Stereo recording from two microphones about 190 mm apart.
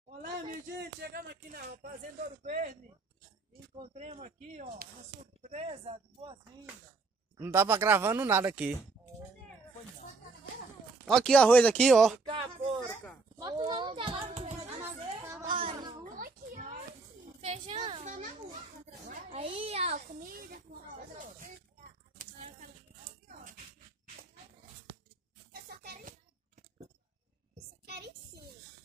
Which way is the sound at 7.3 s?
15° right (ahead or behind).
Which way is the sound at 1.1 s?
55° right (ahead or behind).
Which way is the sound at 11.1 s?
5° left (ahead or behind).